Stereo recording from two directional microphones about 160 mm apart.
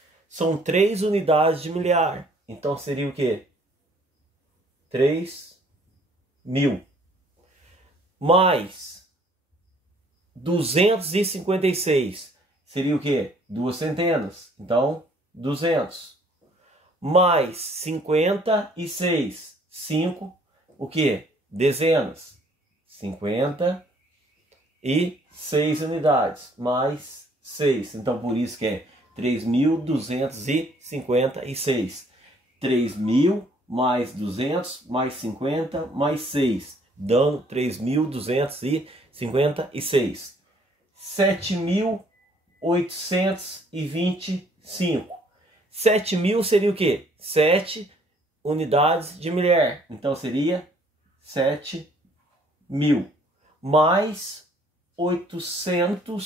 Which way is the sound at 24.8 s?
40° right (ahead or behind).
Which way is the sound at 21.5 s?
40° right (ahead or behind).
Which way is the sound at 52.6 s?
30° right (ahead or behind).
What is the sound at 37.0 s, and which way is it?
Speech, 55° right (ahead or behind).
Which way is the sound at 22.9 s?
35° right (ahead or behind).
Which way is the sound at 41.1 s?
35° right (ahead or behind).